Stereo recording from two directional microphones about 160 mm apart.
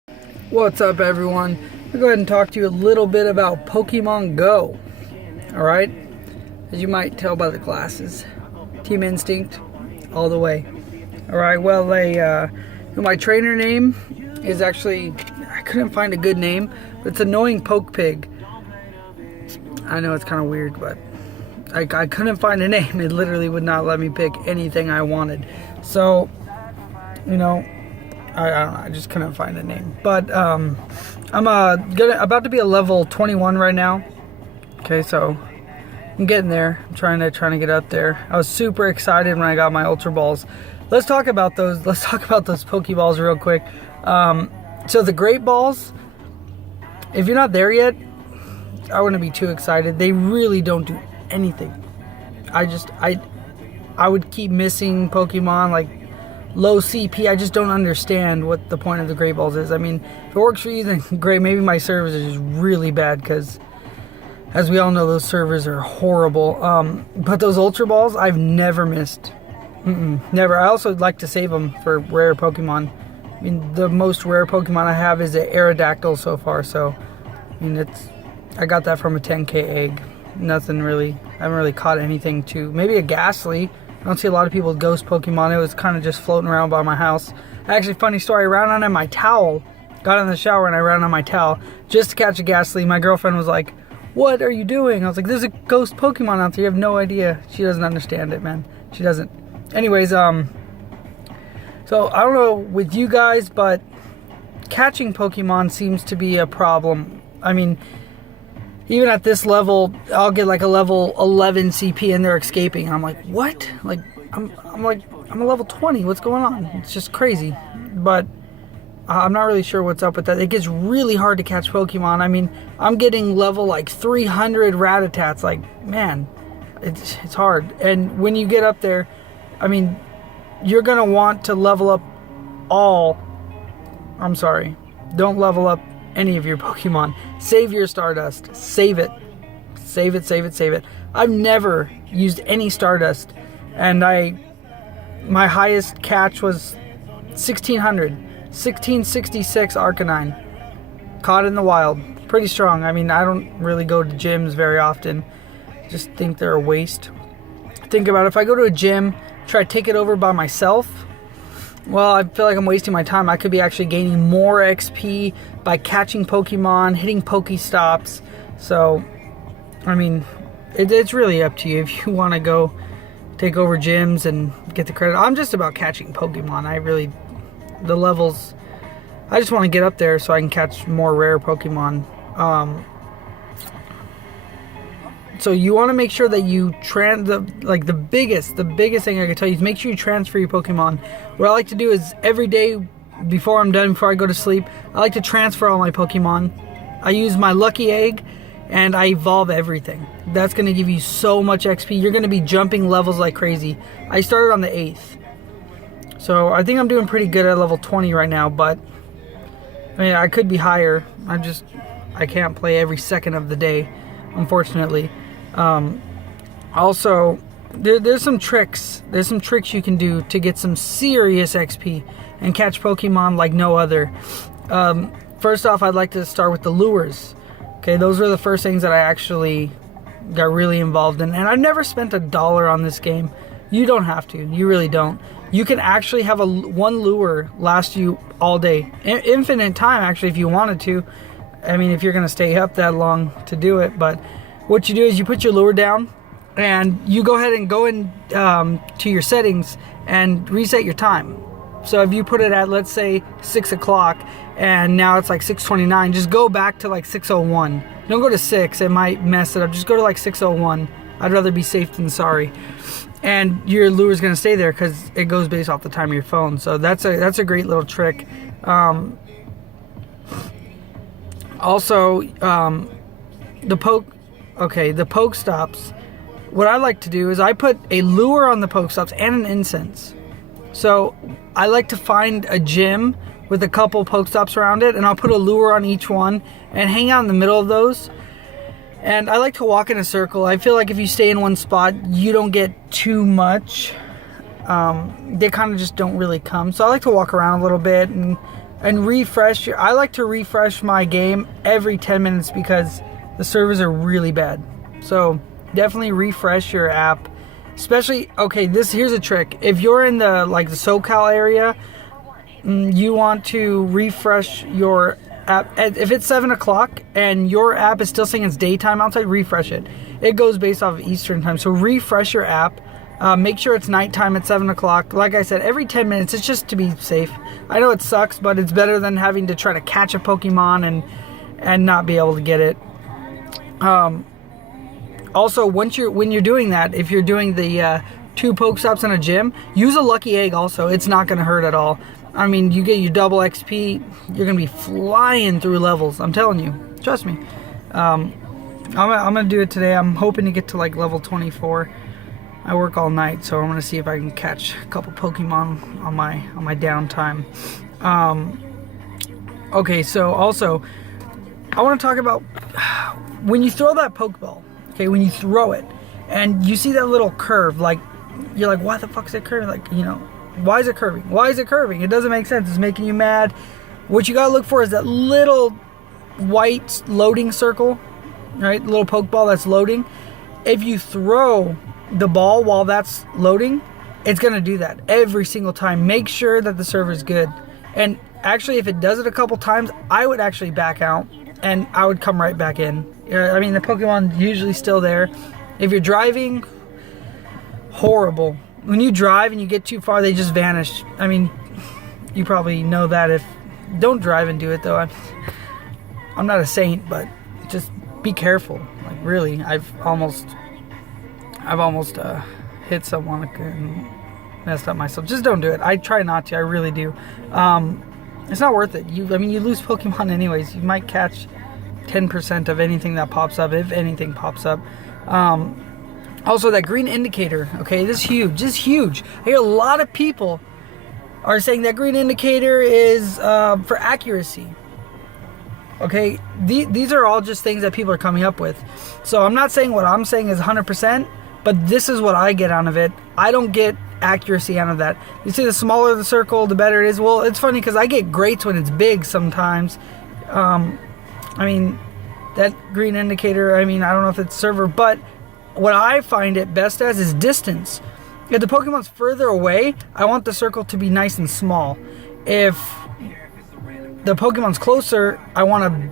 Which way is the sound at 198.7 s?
30° right (ahead or behind).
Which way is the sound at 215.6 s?
30° right (ahead or behind).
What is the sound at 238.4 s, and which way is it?
Speech, 25° right (ahead or behind).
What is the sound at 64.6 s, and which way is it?
Speech, 10° left (ahead or behind).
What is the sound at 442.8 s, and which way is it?
Speech, 25° right (ahead or behind).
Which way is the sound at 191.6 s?
30° right (ahead or behind).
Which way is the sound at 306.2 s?
25° right (ahead or behind).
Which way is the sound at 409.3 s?
20° right (ahead or behind).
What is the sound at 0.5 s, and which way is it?
Speech, 20° right (ahead or behind).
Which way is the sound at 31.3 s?
20° left (ahead or behind).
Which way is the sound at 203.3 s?
25° right (ahead or behind).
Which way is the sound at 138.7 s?
25° right (ahead or behind).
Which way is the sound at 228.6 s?
25° right (ahead or behind).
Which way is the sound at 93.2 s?
10° left (ahead or behind).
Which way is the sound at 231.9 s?
25° right (ahead or behind).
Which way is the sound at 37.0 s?
15° left (ahead or behind).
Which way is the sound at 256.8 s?
30° right (ahead or behind).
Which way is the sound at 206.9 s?
25° right (ahead or behind).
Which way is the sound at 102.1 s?
25° right (ahead or behind).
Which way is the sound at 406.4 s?
20° right (ahead or behind).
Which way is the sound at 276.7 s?
25° right (ahead or behind).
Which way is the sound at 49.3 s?
25° right (ahead or behind).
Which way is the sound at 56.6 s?
25° right (ahead or behind).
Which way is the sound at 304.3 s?
25° right (ahead or behind).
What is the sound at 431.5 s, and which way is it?
Speech, 25° right (ahead or behind).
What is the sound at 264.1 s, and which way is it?
Speech, 25° right (ahead or behind).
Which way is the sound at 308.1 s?
20° right (ahead or behind).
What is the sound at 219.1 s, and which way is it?
Speech, 30° right (ahead or behind).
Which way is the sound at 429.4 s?
30° right (ahead or behind).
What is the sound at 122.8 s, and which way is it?
Speech, 25° right (ahead or behind).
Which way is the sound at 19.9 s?
25° right (ahead or behind).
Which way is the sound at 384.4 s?
25° right (ahead or behind).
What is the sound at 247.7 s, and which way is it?
Speech, 30° right (ahead or behind).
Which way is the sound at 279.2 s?
30° right (ahead or behind).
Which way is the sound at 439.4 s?
25° right (ahead or behind).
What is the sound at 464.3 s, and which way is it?
Speech, 25° right (ahead or behind).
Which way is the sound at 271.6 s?
25° right (ahead or behind).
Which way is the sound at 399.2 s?
25° right (ahead or behind).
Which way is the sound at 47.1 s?
25° right (ahead or behind).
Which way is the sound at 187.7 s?
30° right (ahead or behind).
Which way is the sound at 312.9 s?
25° right (ahead or behind).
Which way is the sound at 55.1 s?
25° right (ahead or behind).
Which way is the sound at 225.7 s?
25° right (ahead or behind).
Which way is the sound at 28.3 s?
20° right (ahead or behind).